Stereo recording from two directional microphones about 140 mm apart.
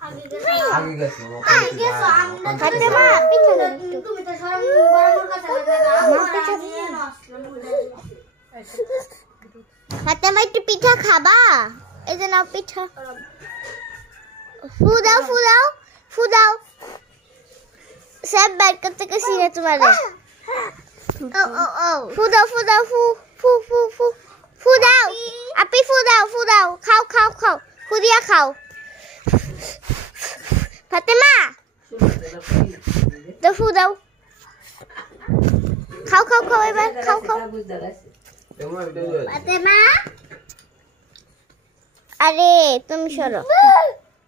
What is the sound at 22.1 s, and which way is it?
Child singing, 10° right (ahead or behind).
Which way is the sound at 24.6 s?
10° right (ahead or behind).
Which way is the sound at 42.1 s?
20° right (ahead or behind).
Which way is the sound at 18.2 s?
20° right (ahead or behind).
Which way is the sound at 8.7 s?
20° left (ahead or behind).